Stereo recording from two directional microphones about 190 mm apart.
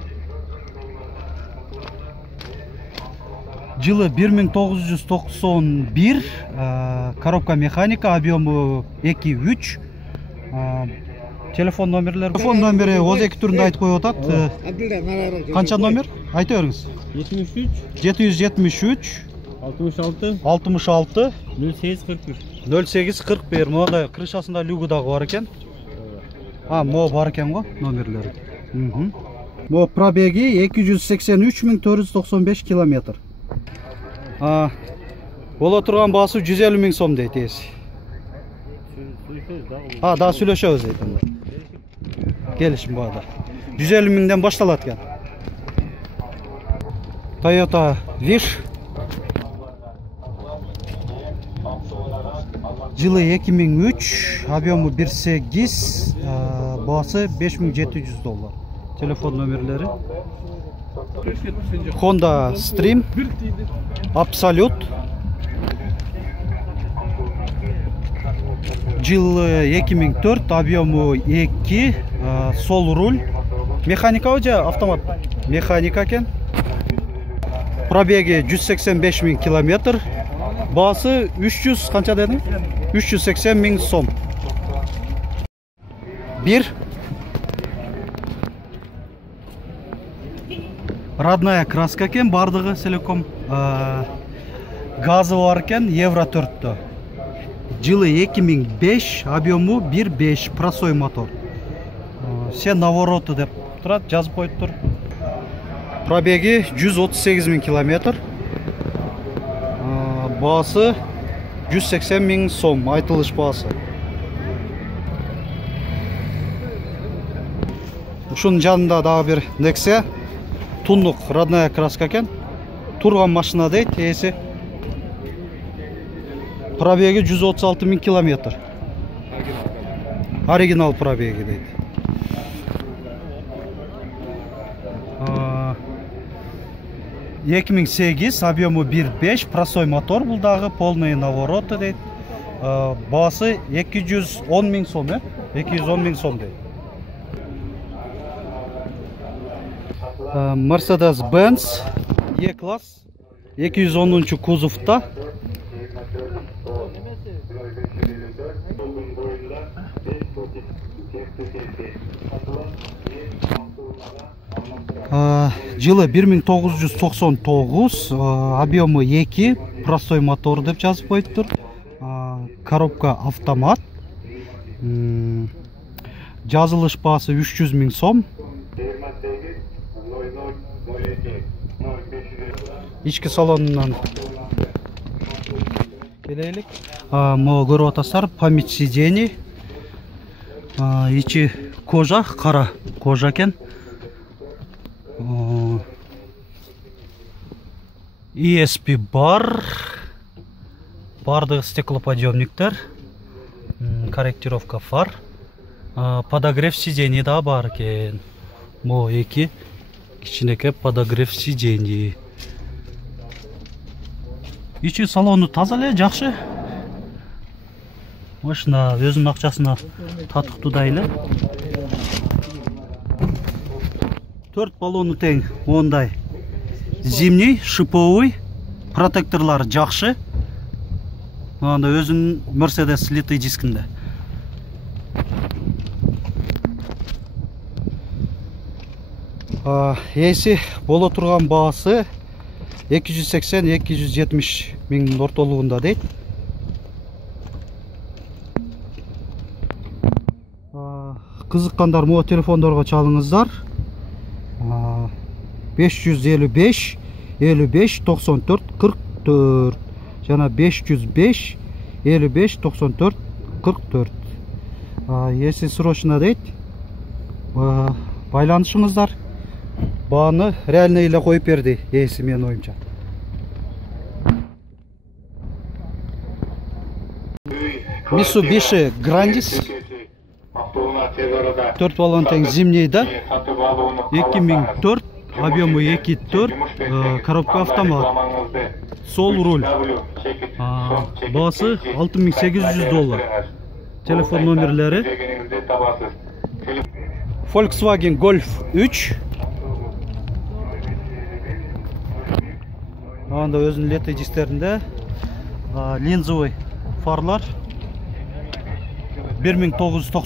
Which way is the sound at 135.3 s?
5° left (ahead or behind).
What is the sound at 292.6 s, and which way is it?
Speech, 40° left (ahead or behind).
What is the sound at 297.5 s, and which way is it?
Speech, 5° right (ahead or behind).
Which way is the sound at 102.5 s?
5° left (ahead or behind).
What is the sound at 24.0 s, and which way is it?
Speech, centre (ahead or behind).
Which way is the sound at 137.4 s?
5° left (ahead or behind).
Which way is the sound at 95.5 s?
Centre (ahead or behind).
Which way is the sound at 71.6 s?
5° left (ahead or behind).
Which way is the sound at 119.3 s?
Centre (ahead or behind).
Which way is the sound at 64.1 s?
Centre (ahead or behind).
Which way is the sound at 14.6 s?
50° right (ahead or behind).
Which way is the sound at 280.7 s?
45° left (ahead or behind).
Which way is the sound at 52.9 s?
15° right (ahead or behind).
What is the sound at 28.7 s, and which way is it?
Speech, 50° right (ahead or behind).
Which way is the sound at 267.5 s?
5° left (ahead or behind).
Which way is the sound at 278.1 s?
Centre (ahead or behind).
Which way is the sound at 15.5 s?
Centre (ahead or behind).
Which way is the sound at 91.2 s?
5° left (ahead or behind).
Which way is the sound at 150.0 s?
Centre (ahead or behind).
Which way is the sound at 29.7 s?
25° right (ahead or behind).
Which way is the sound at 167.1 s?
Centre (ahead or behind).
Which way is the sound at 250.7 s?
Centre (ahead or behind).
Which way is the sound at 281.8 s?
5° right (ahead or behind).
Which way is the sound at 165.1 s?
Centre (ahead or behind).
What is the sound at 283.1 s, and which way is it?
Speech, 40° left (ahead or behind).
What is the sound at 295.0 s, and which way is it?
Speech, 40° left (ahead or behind).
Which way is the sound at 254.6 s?
5° left (ahead or behind).